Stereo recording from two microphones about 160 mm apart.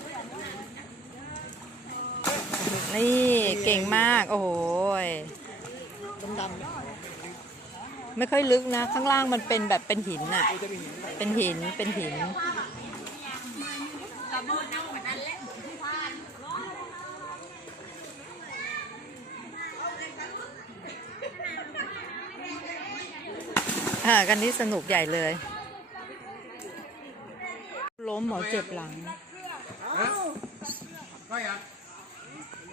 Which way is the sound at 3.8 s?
10° left (ahead or behind).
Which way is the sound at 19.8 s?
80° left.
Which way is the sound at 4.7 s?
5° left (ahead or behind).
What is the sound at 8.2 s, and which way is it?
Speech, 15° left (ahead or behind).